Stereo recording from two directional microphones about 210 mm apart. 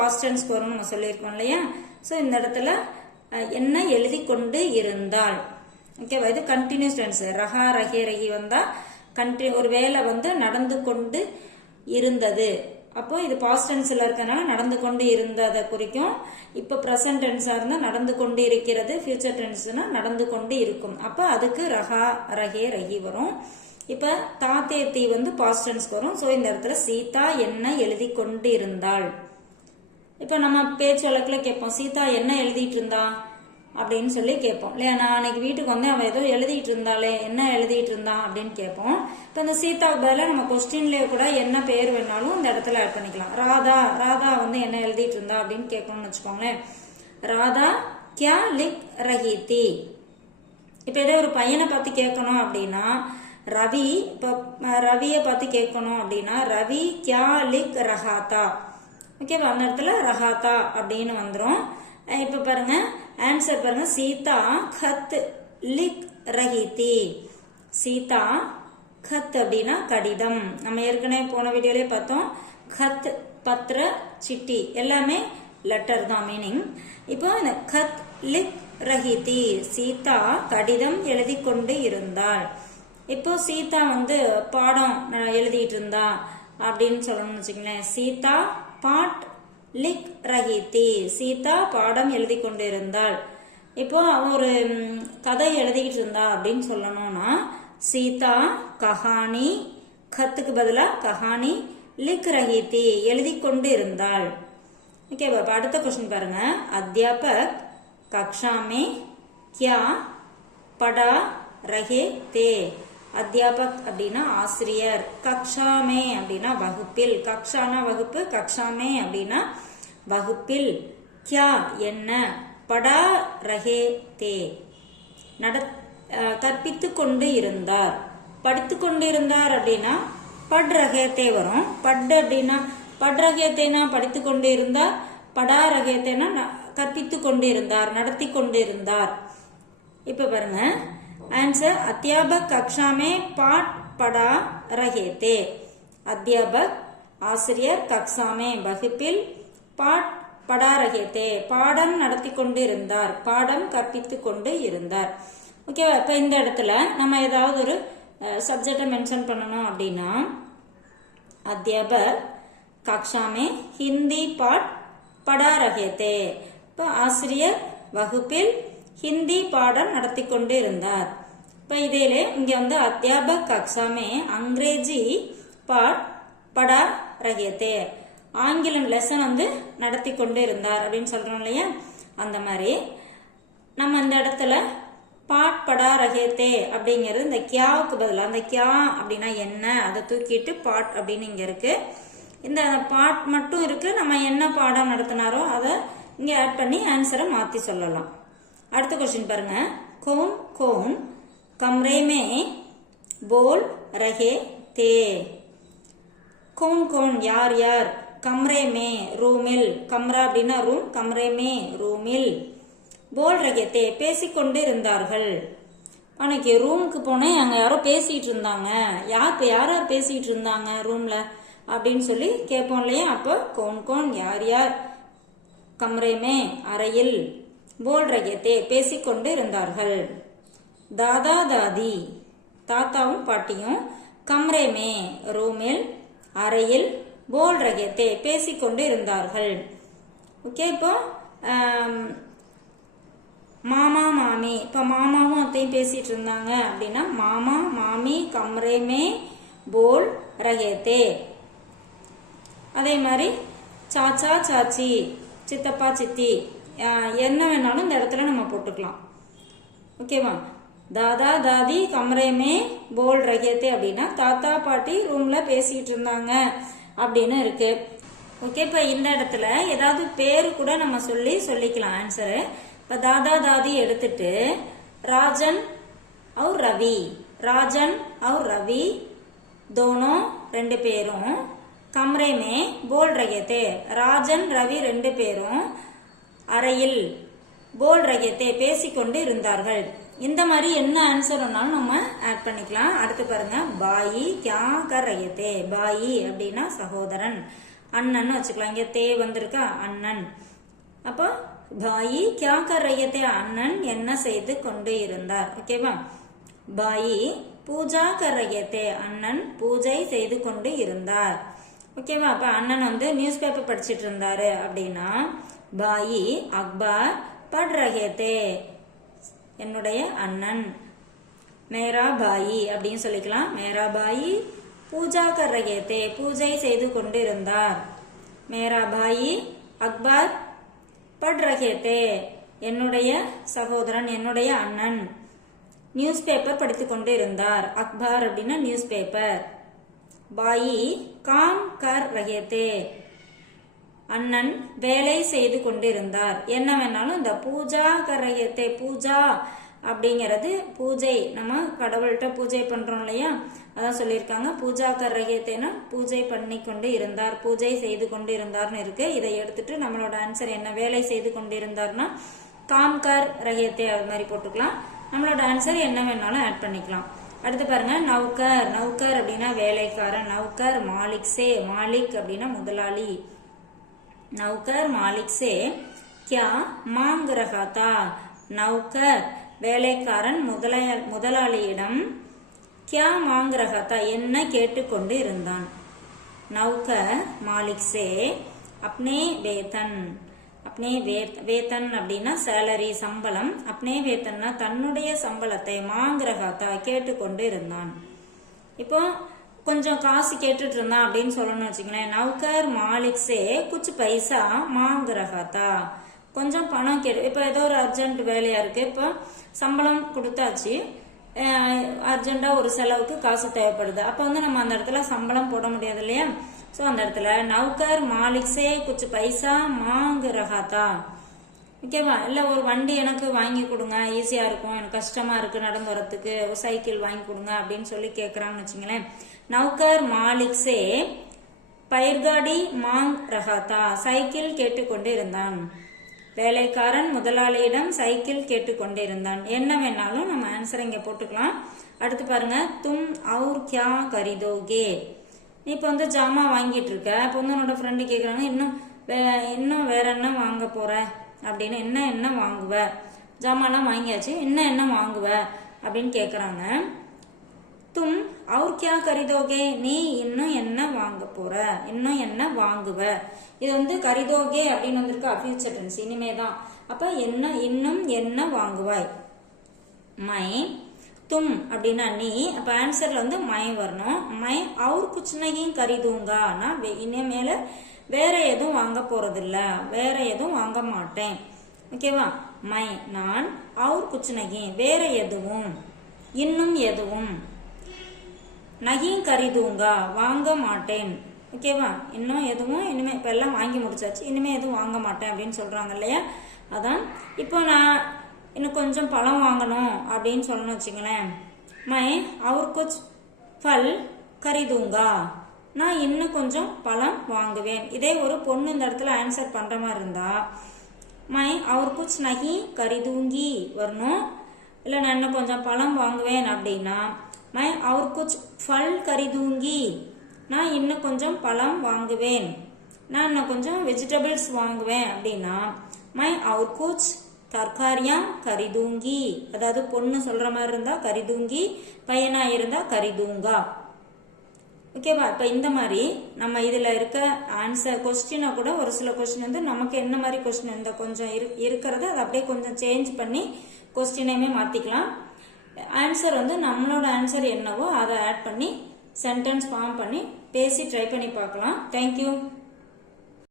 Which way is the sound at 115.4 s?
35° right (ahead or behind).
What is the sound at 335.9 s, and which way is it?
A woman's voice, 30° right (ahead or behind).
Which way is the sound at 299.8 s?
35° right (ahead or behind).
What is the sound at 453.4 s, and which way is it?
A woman's voice, 35° right (ahead or behind).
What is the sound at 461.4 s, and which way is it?
A woman's voice, 35° right (ahead or behind).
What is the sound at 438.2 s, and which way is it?
A woman's voice, 30° right (ahead or behind).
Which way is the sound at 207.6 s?
30° right (ahead or behind).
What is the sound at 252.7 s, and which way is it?
A woman's voice, 30° right (ahead or behind).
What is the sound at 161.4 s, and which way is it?
A woman's voice, 30° right (ahead or behind).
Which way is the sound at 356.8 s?
35° right (ahead or behind).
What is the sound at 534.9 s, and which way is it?
A woman's voice, 30° right (ahead or behind).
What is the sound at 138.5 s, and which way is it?
A woman's voice, 30° right (ahead or behind).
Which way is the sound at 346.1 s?
30° right (ahead or behind).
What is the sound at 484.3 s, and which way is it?
A woman's voice, 30° right (ahead or behind).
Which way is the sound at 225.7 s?
25° right (ahead or behind).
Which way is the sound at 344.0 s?
30° right (ahead or behind).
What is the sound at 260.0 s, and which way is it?
A woman's voice, 30° right (ahead or behind).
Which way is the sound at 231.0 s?
25° right (ahead or behind).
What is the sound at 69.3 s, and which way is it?
A woman's voice, 35° right (ahead or behind).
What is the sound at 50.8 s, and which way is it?
A woman's voice, 35° right (ahead or behind).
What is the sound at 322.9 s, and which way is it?
A woman's voice, 35° right (ahead or behind).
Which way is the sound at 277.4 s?
30° right (ahead or behind).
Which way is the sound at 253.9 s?
30° right (ahead or behind).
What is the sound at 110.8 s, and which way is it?
A woman's voice, 35° right (ahead or behind).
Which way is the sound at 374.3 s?
35° right (ahead or behind).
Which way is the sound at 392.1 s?
35° right (ahead or behind).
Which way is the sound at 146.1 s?
30° right (ahead or behind).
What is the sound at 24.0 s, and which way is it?
A woman's voice, 30° right (ahead or behind).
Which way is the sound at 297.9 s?
35° right (ahead or behind).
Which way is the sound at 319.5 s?
35° right (ahead or behind).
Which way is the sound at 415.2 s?
35° right (ahead or behind).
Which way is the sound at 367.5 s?
35° right (ahead or behind).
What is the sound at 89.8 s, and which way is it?
A woman's voice, 35° right (ahead or behind).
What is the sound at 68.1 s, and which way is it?
A woman's voice, 35° right (ahead or behind).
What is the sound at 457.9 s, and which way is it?
A woman's voice, 35° right (ahead or behind).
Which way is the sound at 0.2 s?
35° right (ahead or behind).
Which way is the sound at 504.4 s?
30° right (ahead or behind).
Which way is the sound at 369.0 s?
35° right (ahead or behind).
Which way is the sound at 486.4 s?
30° right (ahead or behind).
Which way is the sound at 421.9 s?
35° right (ahead or behind).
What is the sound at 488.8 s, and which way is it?
A woman's voice, 30° right (ahead or behind).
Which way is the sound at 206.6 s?
35° right (ahead or behind).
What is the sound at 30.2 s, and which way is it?
A woman's voice, 35° right (ahead or behind).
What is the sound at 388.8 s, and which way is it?
Speech, 30° right (ahead or behind).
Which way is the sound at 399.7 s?
35° right (ahead or behind).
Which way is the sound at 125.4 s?
35° right (ahead or behind).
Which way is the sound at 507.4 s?
30° right (ahead or behind).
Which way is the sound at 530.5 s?
30° right (ahead or behind).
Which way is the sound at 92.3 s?
35° right (ahead or behind).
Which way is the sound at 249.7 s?
30° right (ahead or behind).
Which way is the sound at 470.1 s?
35° right (ahead or behind).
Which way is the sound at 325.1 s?
35° right (ahead or behind).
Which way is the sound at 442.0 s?
35° right (ahead or behind).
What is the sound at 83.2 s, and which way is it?
A woman's voice, 35° right (ahead or behind).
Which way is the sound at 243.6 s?
35° right (ahead or behind).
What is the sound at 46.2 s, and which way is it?
A woman's voice, 35° right (ahead or behind).